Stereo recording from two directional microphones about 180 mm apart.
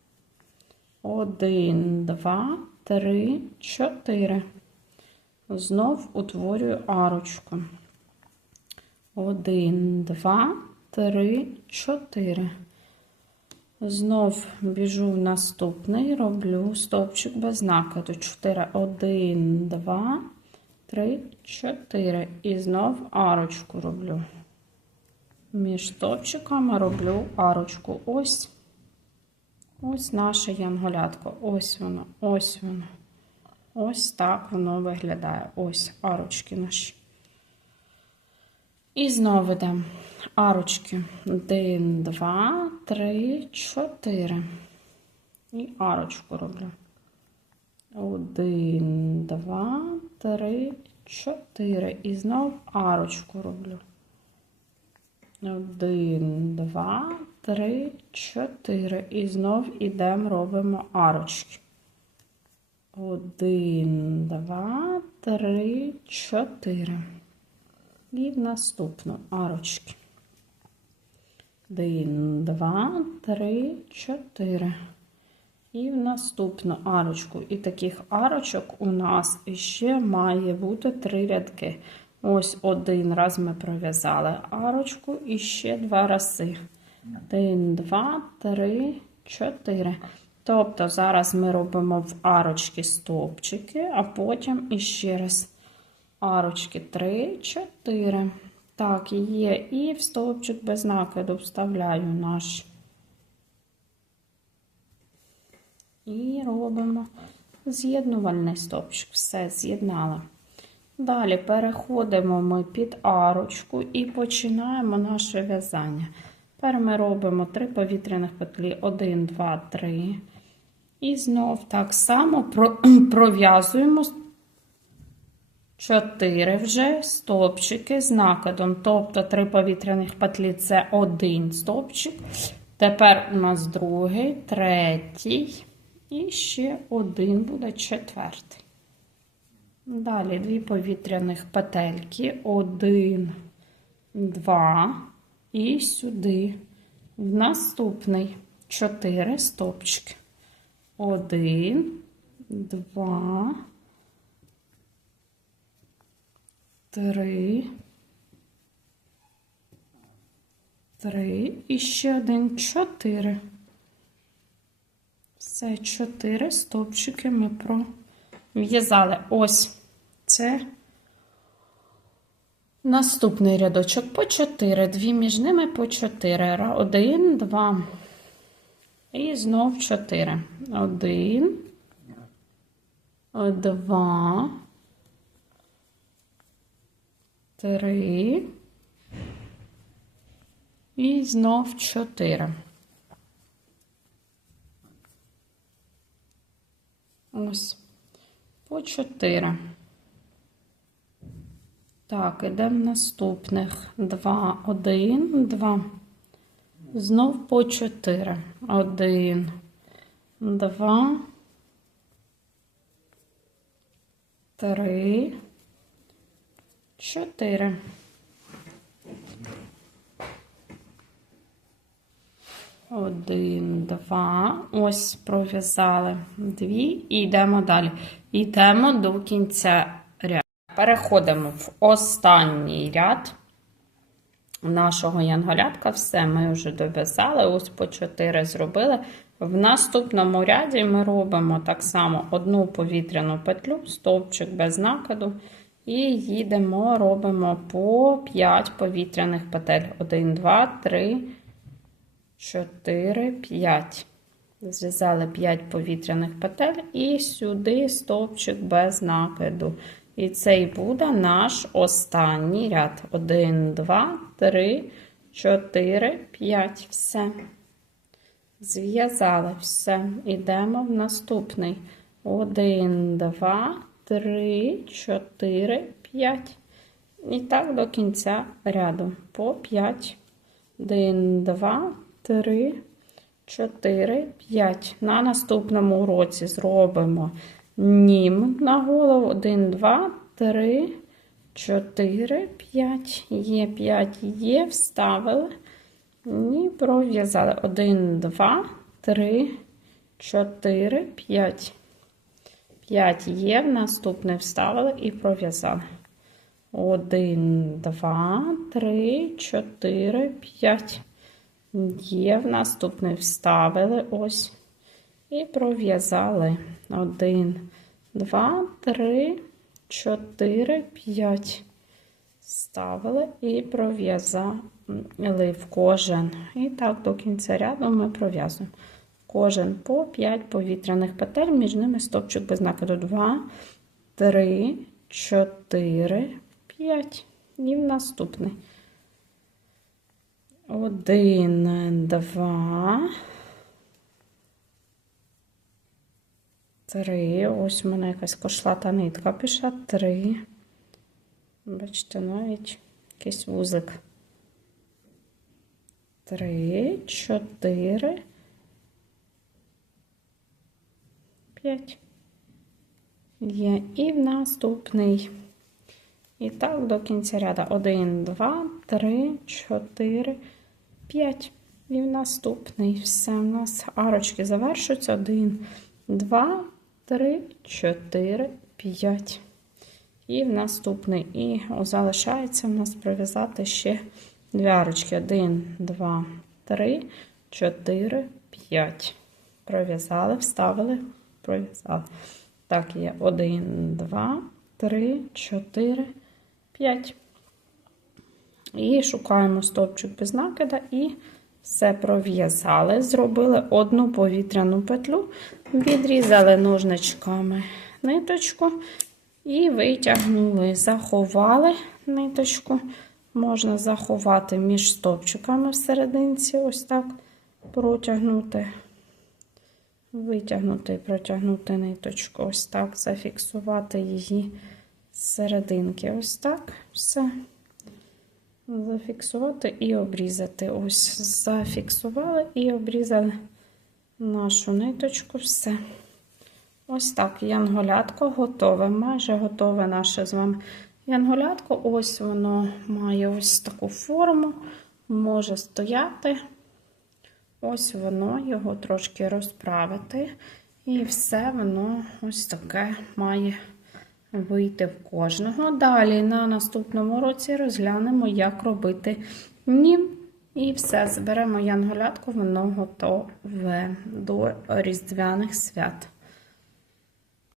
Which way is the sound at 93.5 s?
40° right (ahead or behind).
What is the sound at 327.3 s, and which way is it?
Speech, 40° right (ahead or behind).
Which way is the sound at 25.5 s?
35° right (ahead or behind).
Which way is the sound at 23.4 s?
35° right (ahead or behind).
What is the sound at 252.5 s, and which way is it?
A woman's voice, 40° right (ahead or behind).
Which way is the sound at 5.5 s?
35° right (ahead or behind).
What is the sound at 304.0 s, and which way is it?
Speech, 40° right (ahead or behind).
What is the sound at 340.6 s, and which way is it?
Speech, 40° right (ahead or behind).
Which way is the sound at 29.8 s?
40° right (ahead or behind).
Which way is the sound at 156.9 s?
40° right (ahead or behind).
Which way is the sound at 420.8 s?
40° right (ahead or behind).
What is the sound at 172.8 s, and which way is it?
A woman's voice, 25° right (ahead or behind).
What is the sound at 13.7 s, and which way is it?
Speech, 35° right (ahead or behind).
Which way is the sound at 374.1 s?
40° right (ahead or behind).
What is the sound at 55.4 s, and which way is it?
Speech, 35° right (ahead or behind).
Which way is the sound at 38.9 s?
35° right (ahead or behind).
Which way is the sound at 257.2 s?
40° right (ahead or behind).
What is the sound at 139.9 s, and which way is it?
Speech, 40° right (ahead or behind).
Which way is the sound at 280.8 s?
40° right (ahead or behind).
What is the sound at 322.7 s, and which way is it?
Speech, 40° right (ahead or behind).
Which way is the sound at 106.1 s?
35° right (ahead or behind).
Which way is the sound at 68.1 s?
40° right (ahead or behind).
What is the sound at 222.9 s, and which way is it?
Speech, 30° right (ahead or behind).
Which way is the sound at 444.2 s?
45° right (ahead or behind).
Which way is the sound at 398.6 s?
40° right (ahead or behind).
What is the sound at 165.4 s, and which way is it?
A woman's voice, 40° right (ahead or behind).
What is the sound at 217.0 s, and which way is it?
Speech, 30° right (ahead or behind).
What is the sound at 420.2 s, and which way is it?
Speech, 40° right (ahead or behind).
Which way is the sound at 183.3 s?
30° right (ahead or behind).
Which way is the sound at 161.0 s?
35° right (ahead or behind).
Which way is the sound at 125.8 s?
35° right (ahead or behind).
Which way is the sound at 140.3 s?
40° right (ahead or behind).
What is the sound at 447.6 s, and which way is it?
A woman's voice, 45° right (ahead or behind).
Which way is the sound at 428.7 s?
40° right (ahead or behind).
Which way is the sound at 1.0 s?
35° right (ahead or behind).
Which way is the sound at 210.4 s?
35° right (ahead or behind).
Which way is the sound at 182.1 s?
25° right (ahead or behind).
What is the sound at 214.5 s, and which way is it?
Speech, 35° right (ahead or behind).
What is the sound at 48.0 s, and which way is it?
Speech, 35° right (ahead or behind).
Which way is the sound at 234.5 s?
40° right (ahead or behind).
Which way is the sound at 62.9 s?
40° right (ahead or behind).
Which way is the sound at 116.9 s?
35° right (ahead or behind).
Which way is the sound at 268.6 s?
40° right (ahead or behind).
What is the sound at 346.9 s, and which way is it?
Speech, 40° right (ahead or behind).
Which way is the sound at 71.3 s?
40° right (ahead or behind).